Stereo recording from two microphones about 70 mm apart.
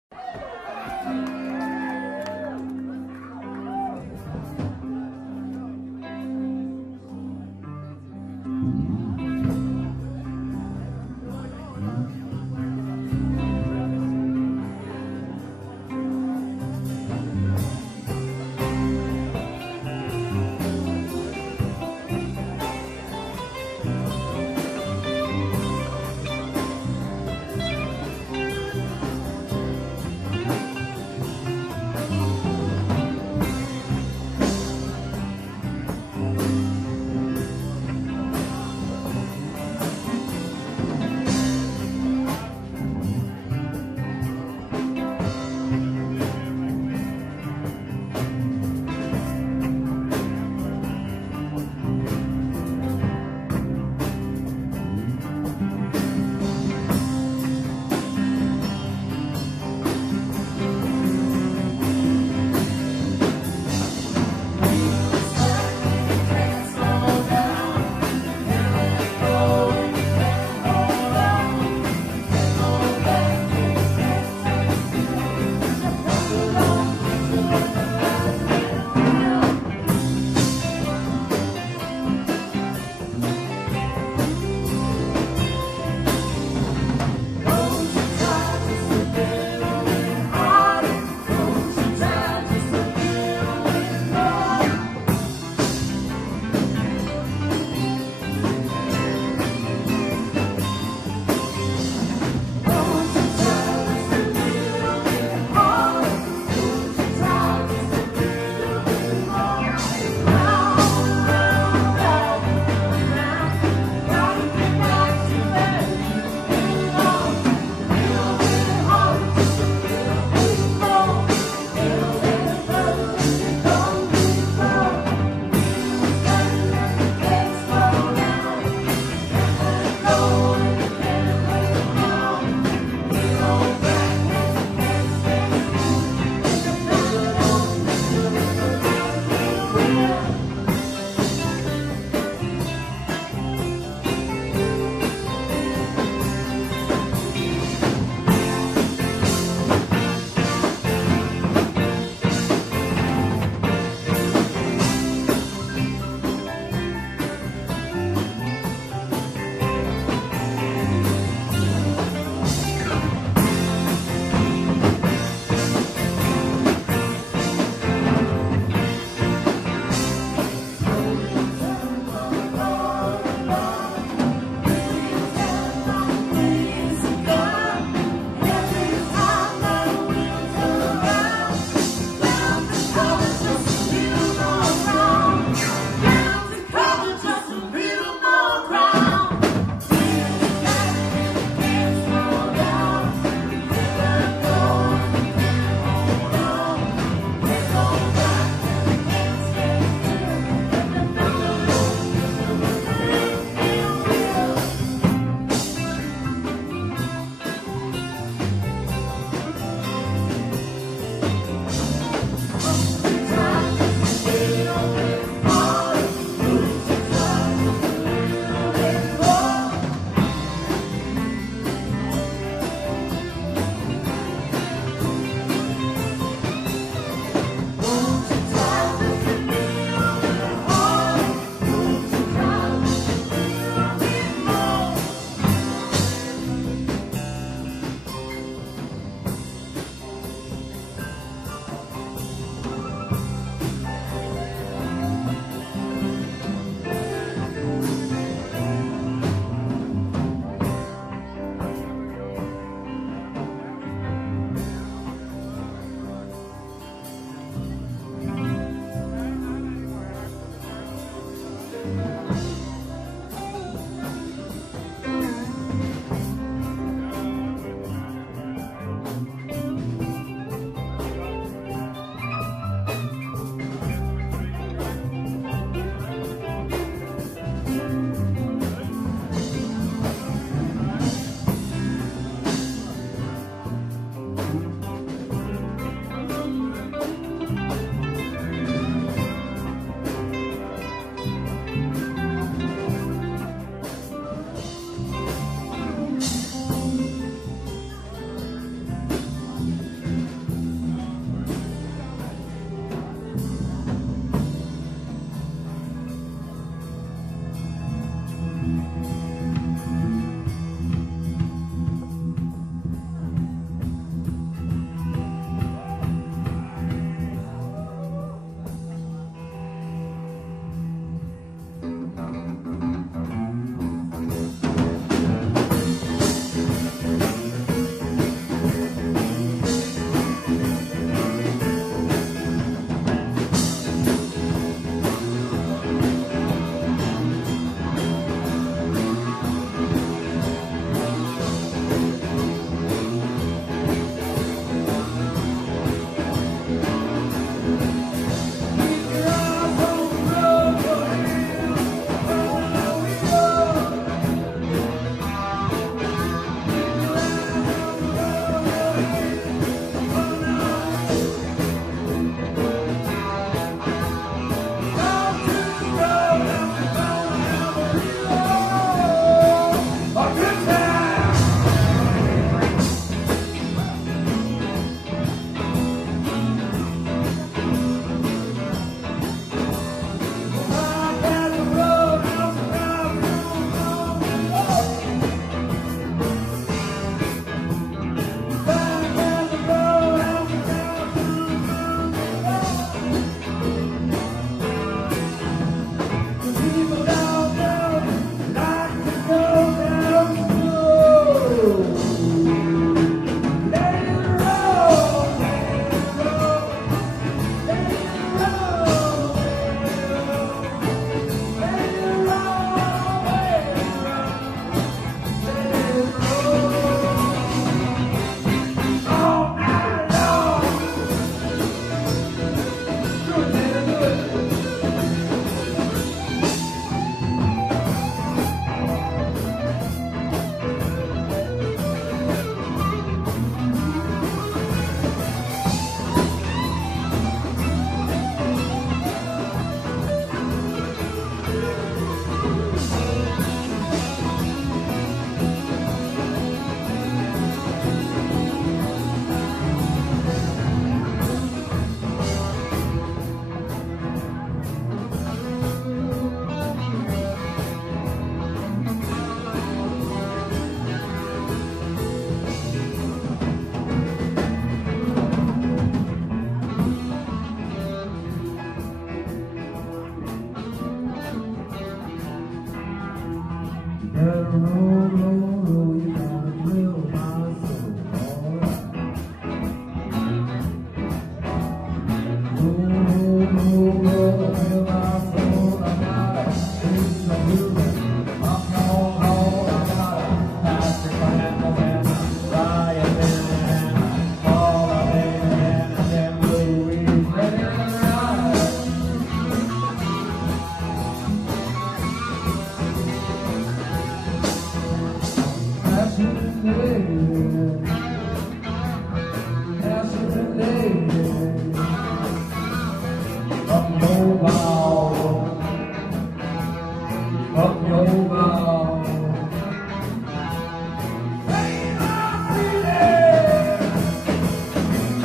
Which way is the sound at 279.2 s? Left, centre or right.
Centre.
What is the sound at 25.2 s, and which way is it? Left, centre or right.
Music, centre.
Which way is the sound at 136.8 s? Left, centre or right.
Centre.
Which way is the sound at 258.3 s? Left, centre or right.
Centre.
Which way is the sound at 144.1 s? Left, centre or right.
Centre.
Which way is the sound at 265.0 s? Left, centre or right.
Centre.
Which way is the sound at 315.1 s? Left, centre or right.
Left.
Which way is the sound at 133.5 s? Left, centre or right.
Centre.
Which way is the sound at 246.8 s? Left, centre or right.
Centre.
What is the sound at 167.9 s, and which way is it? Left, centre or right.
Music, centre.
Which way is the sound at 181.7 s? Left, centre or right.
Centre.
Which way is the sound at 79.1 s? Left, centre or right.
Centre.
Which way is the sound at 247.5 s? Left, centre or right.
Centre.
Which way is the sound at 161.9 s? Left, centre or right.
Centre.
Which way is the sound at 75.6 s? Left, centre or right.
Centre.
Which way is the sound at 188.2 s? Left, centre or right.
Left.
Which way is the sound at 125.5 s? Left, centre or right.
Centre.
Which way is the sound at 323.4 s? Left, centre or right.
Centre.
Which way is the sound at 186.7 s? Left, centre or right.
Left.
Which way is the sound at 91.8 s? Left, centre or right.
Left.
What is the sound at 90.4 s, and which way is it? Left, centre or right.
Music, left.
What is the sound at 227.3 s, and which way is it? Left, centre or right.
Music, centre.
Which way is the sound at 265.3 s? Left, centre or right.
Centre.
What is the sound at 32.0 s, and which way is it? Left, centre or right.
Music, centre.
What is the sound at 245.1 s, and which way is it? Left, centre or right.
Music, centre.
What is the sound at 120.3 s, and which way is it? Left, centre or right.
Music, centre.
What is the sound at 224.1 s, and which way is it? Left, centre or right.
Music, centre.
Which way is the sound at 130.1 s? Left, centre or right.
Centre.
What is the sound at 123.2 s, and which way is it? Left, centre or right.
Music, centre.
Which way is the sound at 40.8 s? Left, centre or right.
Centre.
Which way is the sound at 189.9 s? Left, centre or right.
Centre.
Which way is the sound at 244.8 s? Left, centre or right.
Centre.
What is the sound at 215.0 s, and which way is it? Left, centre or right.
Music, centre.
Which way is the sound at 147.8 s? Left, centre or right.
Centre.